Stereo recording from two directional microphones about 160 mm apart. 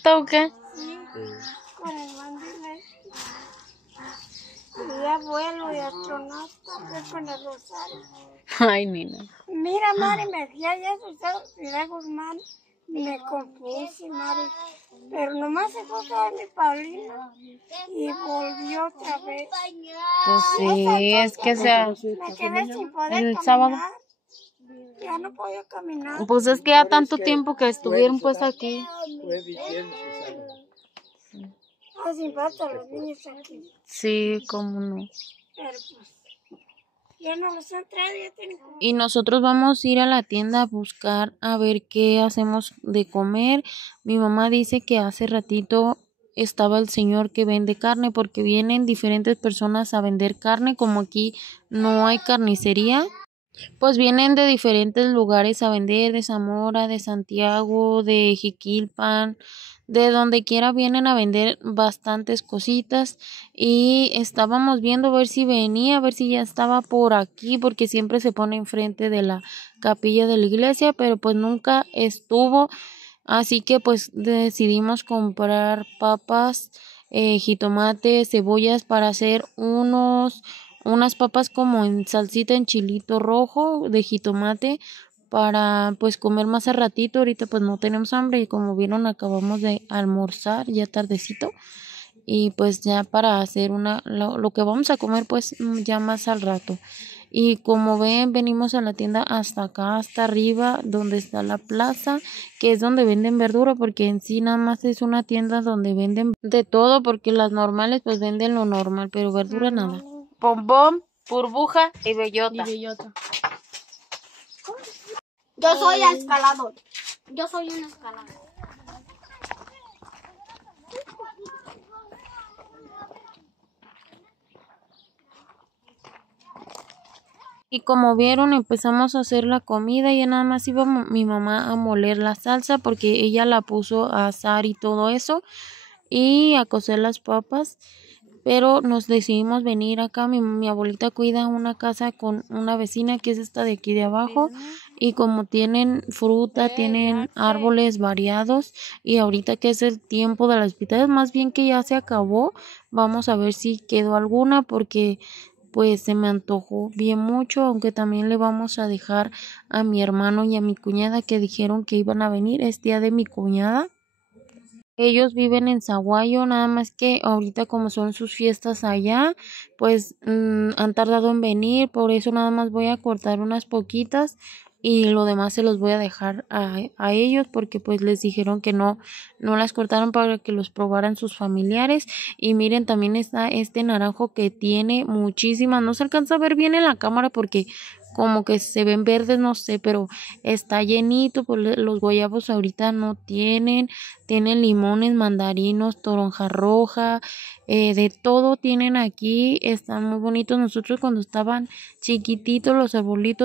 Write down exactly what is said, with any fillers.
¿Tú qué? Sí. Con el mandil. Y abuelo y astronauta, con el rosario. Ay, Nina. Mira, Mari, me decía eso, Ciudad Guzmán. Me compuse, Mari. Pero nomás se fue a mi padrino y volvió otra vez. Pues sí, es que se... Me quedé sin poder el caminar. Sábado. Ya no podía caminar. Pues es que ya tanto tiempo que estuvieron pues aquí. Hacen falta los niños aquí. Sí, cómo no. Pero pues, ya no los han traído, ya tienen como... Y nosotros vamos a ir a la tienda a buscar a ver qué hacemos de comer. Mi mamá dice que hace ratito estaba el señor que vende carne, porque vienen diferentes personas a vender carne, como aquí no hay carnicería. Pues vienen de diferentes lugares a vender, de Zamora, de Santiago, de Jiquilpan, de donde quiera vienen a vender bastantes cositas. Y estábamos viendo a ver si venía, a ver si ya estaba por aquí, porque siempre se pone enfrente de la capilla de la iglesia, pero pues nunca estuvo. Así que pues decidimos comprar papas, eh, jitomate, cebollas para hacer unos... unas papas como en salsita en chilito rojo de jitomate para pues comer más a ratito. Ahorita pues no tenemos hambre y como vieron acabamos de almorzar ya tardecito y pues ya para hacer una lo, lo que vamos a comer pues ya más al rato. Y como ven, venimos a la tienda hasta acá, hasta arriba, donde está la plaza, que es donde venden verdura, porque en sí nada más es una tienda donde venden de todo, porque las normales pues venden lo normal, pero verdura nada. Pompón, burbuja y bellota. Y bellota. Yo soy el escalador. Yo soy un escalador. Y como vieron, empezamos a hacer la comida y ya nada más iba mi mamá a moler la salsa porque ella la puso a asar y todo eso y a cocer las papas. Pero nos decidimos venir acá. Mi, mi abuelita cuida una casa con una vecina que es esta de aquí de abajo. Y como tienen fruta, tienen árboles variados. Y ahorita que es el tiempo de las pitayas, más bien que ya se acabó. Vamos a ver si quedó alguna porque pues se me antojó bien mucho. Aunque también le vamos a dejar a mi hermano y a mi cuñada que dijeron que iban a venir. Es día de mi cuñada. Ellos viven en Zaguayo, nada más que ahorita como son sus fiestas allá, pues mmm, han tardado en venir, por eso nada más voy a cortar unas poquitas y lo demás se los voy a dejar a, a ellos porque pues les dijeron que no, no las cortaron para que los probaran sus familiares. Y miren, también está este naranjo que tiene muchísimas, no se alcanza a ver bien en la cámara porque como que se ven verdes, no sé, pero está llenito. Pues los guayabos ahorita no tienen, tienen limones, mandarinos, toronja roja, eh, de todo tienen aquí, están muy bonitos. Nosotros cuando estaban chiquititos los arbolitos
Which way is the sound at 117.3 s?
15° left (ahead or behind).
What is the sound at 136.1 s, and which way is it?
A woman's voice, 25° right (ahead or behind).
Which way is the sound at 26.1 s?
20° right (ahead or behind).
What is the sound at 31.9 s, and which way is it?
Speech, 15° right (ahead or behind).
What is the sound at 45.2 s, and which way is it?
A woman's voice, 20° right (ahead or behind).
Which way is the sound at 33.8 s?
Centre (ahead or behind).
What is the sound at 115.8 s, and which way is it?
Speech, 5° right (ahead or behind).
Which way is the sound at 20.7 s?
5° left (ahead or behind).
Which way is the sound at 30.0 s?
65° left (ahead or behind).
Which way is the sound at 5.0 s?
Centre (ahead or behind).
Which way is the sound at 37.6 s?
60° right (ahead or behind).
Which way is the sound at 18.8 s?
15° right (ahead or behind).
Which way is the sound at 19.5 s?
70° left (ahead or behind).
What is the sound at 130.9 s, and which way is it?
Speech, 15° right (ahead or behind).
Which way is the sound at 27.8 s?
25° left (ahead or behind).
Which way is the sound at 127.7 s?
30° right (ahead or behind).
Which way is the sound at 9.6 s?
10° right (ahead or behind).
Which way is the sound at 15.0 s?
10° right (ahead or behind).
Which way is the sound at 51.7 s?
5° right (ahead or behind).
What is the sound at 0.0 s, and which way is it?
Speech, centre (ahead or behind).